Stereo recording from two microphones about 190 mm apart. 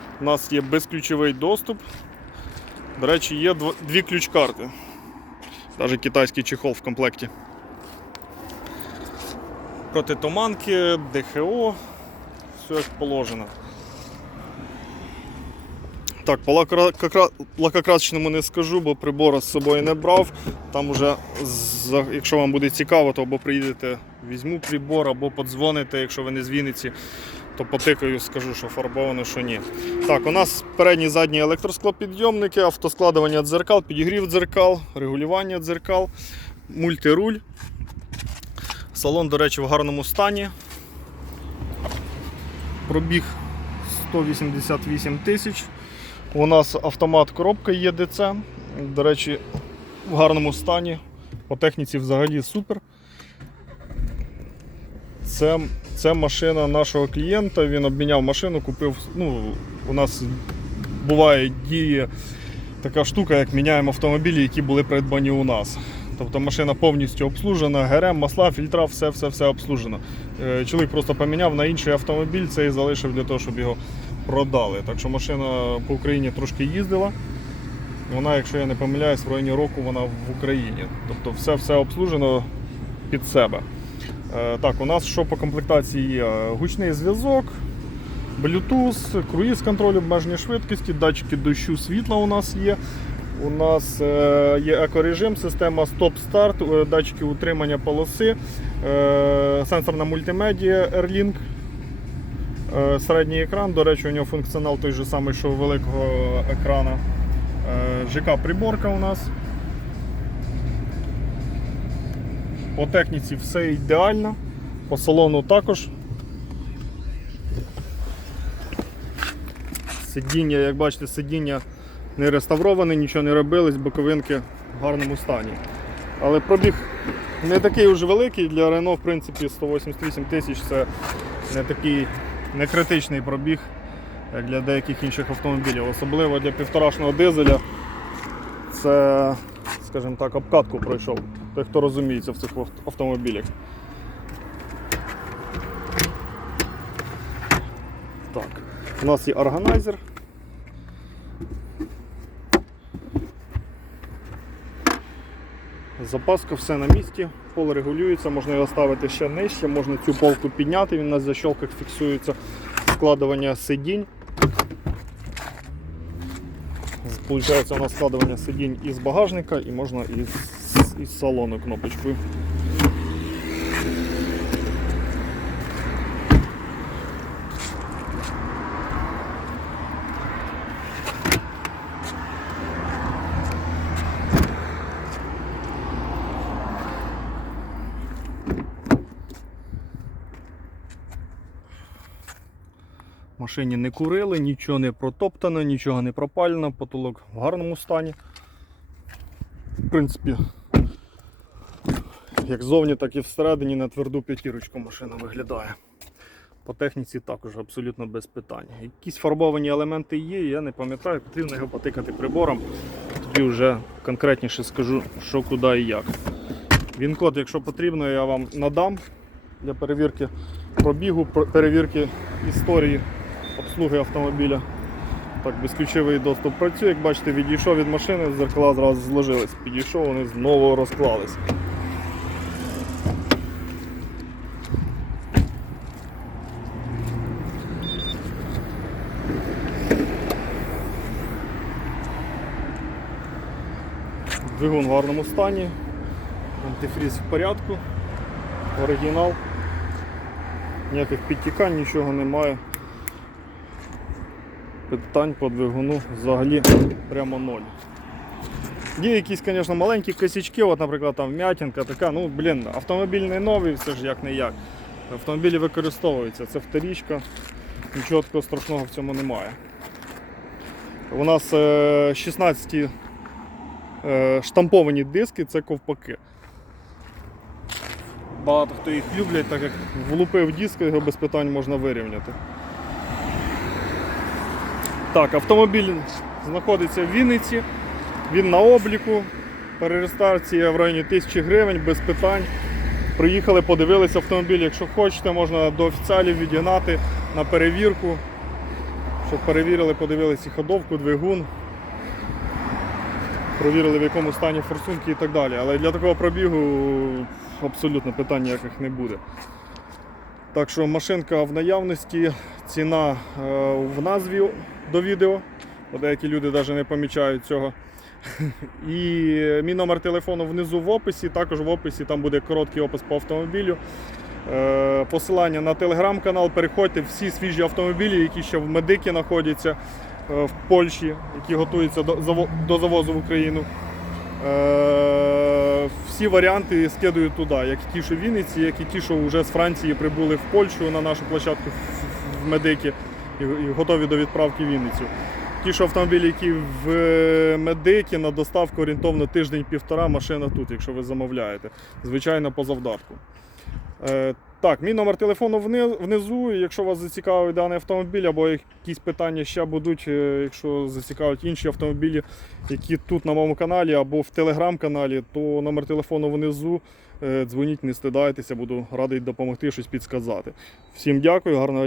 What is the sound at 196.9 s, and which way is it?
Speech, 10° right (ahead or behind).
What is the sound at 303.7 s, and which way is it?
Speech, 10° right (ahead or behind).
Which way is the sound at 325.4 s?
5° right (ahead or behind).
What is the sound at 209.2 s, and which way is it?
Speech, 5° right (ahead or behind).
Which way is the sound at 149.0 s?
15° right (ahead or behind).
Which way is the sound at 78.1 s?
5° left (ahead or behind).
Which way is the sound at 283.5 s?
65° left (ahead or behind).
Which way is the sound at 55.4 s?
5° left (ahead or behind).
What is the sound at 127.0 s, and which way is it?
Vehicle, 60° left (ahead or behind).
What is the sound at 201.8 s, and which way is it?
Vehicle, centre (ahead or behind).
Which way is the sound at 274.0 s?
Centre (ahead or behind).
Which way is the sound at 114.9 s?
30° left (ahead or behind).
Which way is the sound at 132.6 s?
5° right (ahead or behind).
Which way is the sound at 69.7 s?
Centre (ahead or behind).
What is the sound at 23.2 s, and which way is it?
Speech, 5° left (ahead or behind).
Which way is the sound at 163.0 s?
10° right (ahead or behind).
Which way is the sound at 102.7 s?
5° right (ahead or behind).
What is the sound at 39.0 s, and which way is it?
Speech, centre (ahead or behind).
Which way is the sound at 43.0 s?
5° left (ahead or behind).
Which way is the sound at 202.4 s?
5° right (ahead or behind).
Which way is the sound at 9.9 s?
5° left (ahead or behind).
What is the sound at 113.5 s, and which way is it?
Speech, centre (ahead or behind).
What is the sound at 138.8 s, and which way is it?
Speech, 10° right (ahead or behind).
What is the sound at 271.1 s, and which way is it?
Speech, 5° right (ahead or behind).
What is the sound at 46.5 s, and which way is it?
Speech, centre (ahead or behind).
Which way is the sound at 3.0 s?
5° left (ahead or behind).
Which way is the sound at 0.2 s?
10° left (ahead or behind).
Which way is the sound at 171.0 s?
5° right (ahead or behind).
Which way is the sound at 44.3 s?
5° left (ahead or behind).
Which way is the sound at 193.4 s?
10° right (ahead or behind).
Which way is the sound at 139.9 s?
20° right (ahead or behind).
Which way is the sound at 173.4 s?
60° left (ahead or behind).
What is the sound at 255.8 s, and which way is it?
Speech, 5° right (ahead or behind).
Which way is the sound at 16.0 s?
10° right (ahead or behind).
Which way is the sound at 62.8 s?
5° left (ahead or behind).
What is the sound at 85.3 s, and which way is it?
Speech, 10° left (ahead or behind).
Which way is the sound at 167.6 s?
25° right (ahead or behind).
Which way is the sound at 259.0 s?
5° right (ahead or behind).